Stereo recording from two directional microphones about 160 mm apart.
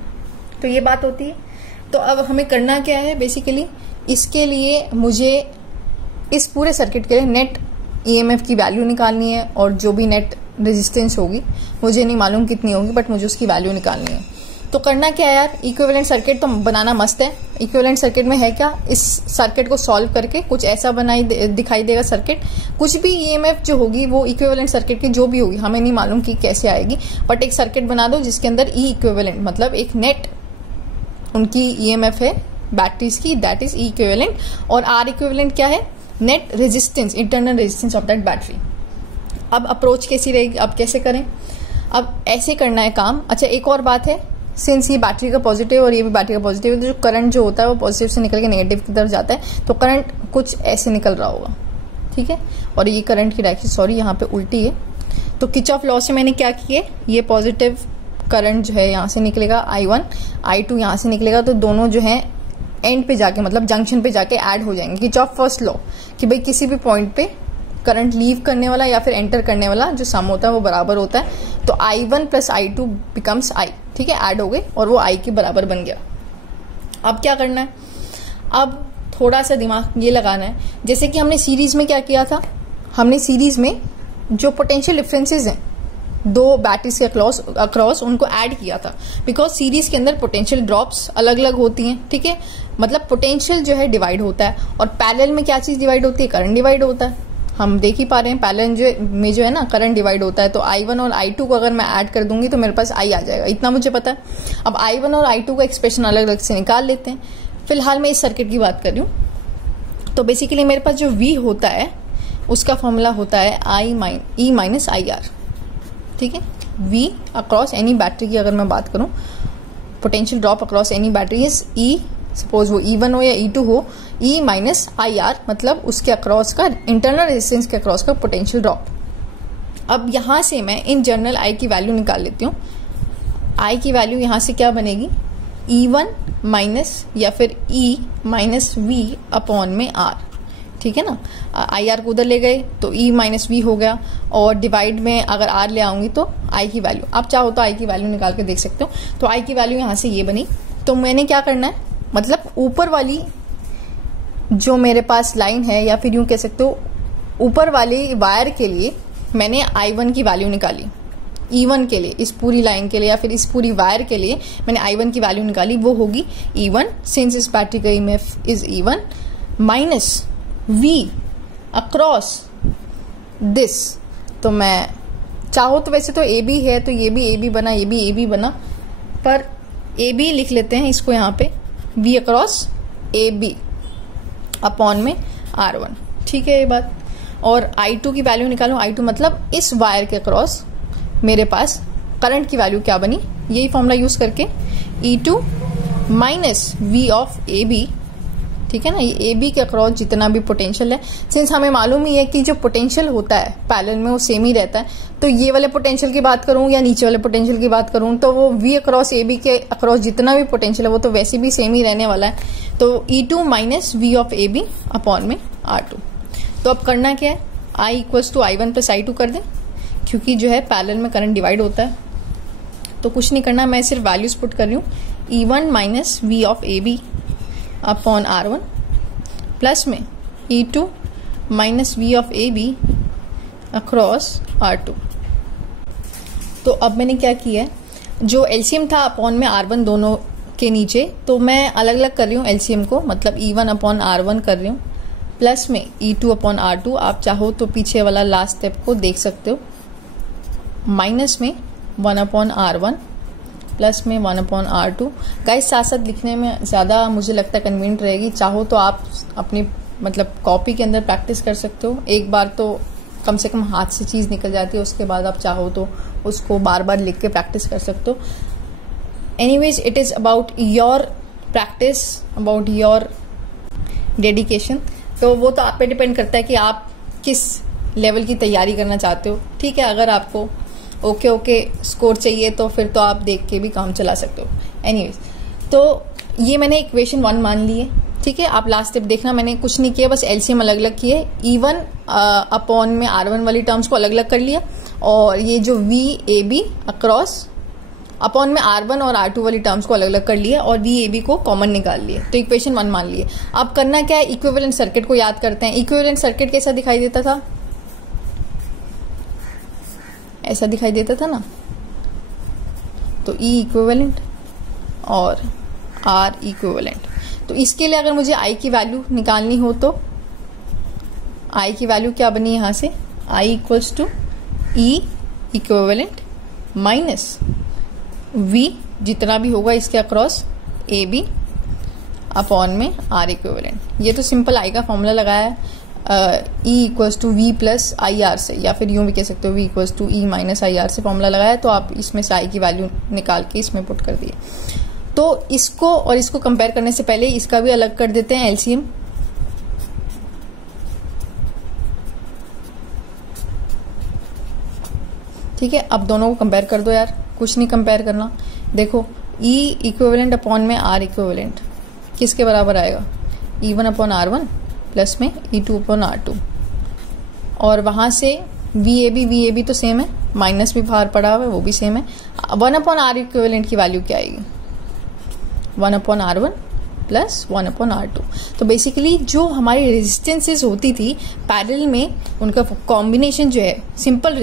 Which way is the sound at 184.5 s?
30° right (ahead or behind).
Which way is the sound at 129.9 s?
35° right (ahead or behind).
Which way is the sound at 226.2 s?
40° right (ahead or behind).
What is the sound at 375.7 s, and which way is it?
A woman's voice, 30° right (ahead or behind).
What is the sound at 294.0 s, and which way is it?
A woman's voice, 35° right (ahead or behind).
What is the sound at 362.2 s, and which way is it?
A woman's voice, 30° right (ahead or behind).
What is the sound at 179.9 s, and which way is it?
A woman's voice, 45° right (ahead or behind).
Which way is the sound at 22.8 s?
20° right (ahead or behind).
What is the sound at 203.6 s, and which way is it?
A woman's voice, 25° right (ahead or behind).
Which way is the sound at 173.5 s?
25° right (ahead or behind).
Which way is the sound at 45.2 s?
20° right (ahead or behind).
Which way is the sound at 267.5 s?
30° right (ahead or behind).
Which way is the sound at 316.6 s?
30° right (ahead or behind).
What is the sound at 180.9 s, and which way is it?
A woman's voice, 40° right (ahead or behind).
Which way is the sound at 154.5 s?
15° right (ahead or behind).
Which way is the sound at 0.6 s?
55° right (ahead or behind).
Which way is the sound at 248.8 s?
30° right (ahead or behind).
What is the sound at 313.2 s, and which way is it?
A woman's voice, 30° right (ahead or behind).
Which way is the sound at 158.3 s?
20° right (ahead or behind).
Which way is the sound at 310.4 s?
30° right (ahead or behind).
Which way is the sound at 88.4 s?
40° right (ahead or behind).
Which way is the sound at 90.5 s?
30° right (ahead or behind).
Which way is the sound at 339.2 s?
25° right (ahead or behind).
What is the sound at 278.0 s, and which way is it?
A woman's voice, 35° right (ahead or behind).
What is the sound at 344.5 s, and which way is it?
A woman's voice, 25° right (ahead or behind).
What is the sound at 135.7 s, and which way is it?
A woman's voice, 35° right (ahead or behind).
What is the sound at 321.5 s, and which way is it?
A woman's voice, 30° right (ahead or behind).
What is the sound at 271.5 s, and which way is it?
A woman's voice, 40° right (ahead or behind).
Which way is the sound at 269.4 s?
40° right (ahead or behind).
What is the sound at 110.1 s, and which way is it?
A woman's voice, 35° right (ahead or behind).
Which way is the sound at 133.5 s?
35° right (ahead or behind).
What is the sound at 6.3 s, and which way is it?
A woman's voice, 15° right (ahead or behind).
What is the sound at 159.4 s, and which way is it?
A woman's voice, 35° right (ahead or behind).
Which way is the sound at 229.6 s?
35° right (ahead or behind).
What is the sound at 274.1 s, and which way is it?
A woman's voice, 40° right (ahead or behind).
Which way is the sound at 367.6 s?
30° right (ahead or behind).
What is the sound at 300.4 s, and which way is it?
A woman's voice, 45° right (ahead or behind).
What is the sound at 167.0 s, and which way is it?
A woman's voice, 30° right (ahead or behind).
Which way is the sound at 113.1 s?
30° right (ahead or behind).